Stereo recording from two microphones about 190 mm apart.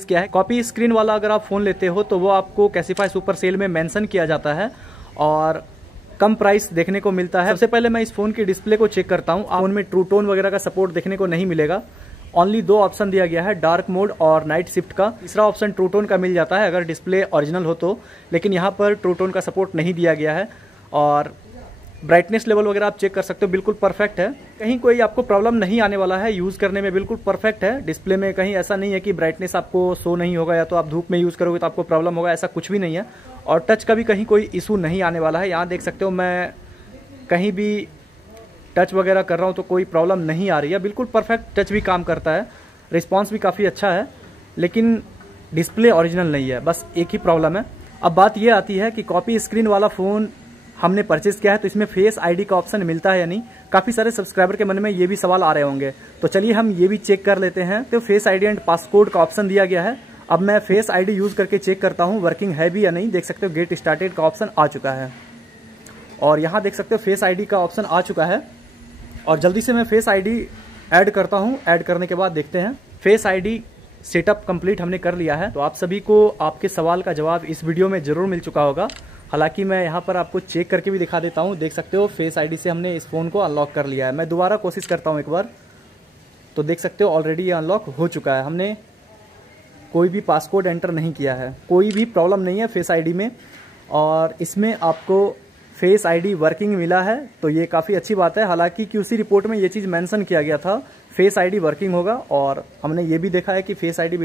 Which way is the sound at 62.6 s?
15° right (ahead or behind).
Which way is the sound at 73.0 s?
5° right (ahead or behind).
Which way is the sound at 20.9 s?
5° right (ahead or behind).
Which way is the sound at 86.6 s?
20° right (ahead or behind).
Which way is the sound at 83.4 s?
20° right (ahead or behind).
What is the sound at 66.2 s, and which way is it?
Speech, 15° right (ahead or behind).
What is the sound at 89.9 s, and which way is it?
Speech, 20° right (ahead or behind).